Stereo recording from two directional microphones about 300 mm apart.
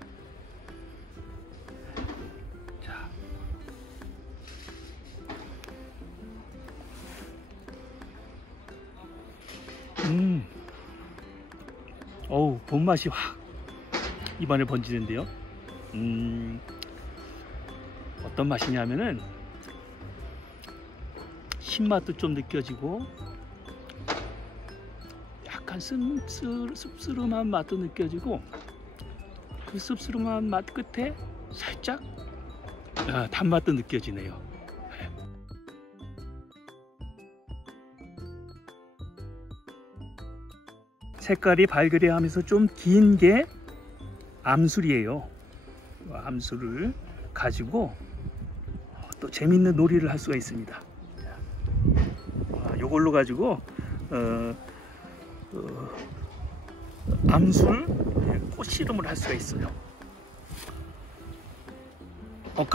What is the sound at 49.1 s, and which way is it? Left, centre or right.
Speech, centre.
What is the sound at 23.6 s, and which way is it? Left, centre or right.
Music, centre.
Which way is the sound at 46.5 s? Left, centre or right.
Centre.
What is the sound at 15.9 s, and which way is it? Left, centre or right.
Music, left.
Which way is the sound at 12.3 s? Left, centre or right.
Centre.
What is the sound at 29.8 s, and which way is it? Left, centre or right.
Speech, centre.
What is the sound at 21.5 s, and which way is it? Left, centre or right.
Speech, centre.